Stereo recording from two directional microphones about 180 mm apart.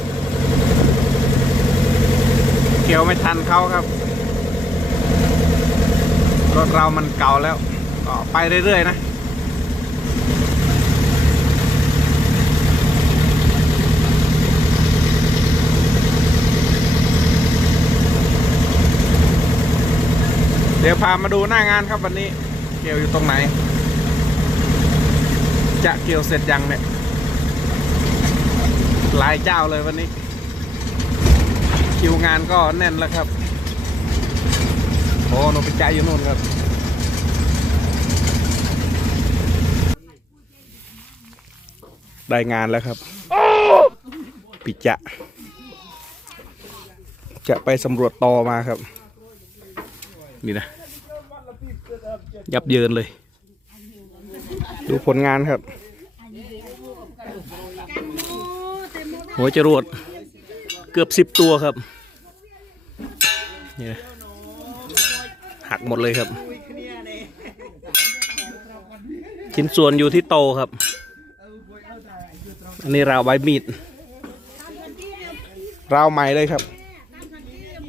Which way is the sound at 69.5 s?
10° right (ahead or behind).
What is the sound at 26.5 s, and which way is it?
Speech, centre (ahead or behind).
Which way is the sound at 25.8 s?
15° left (ahead or behind).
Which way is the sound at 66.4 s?
60° right (ahead or behind).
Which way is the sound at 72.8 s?
5° right (ahead or behind).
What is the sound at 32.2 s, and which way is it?
Speech, 20° left (ahead or behind).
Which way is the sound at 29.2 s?
5° left (ahead or behind).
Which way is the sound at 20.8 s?
Centre (ahead or behind).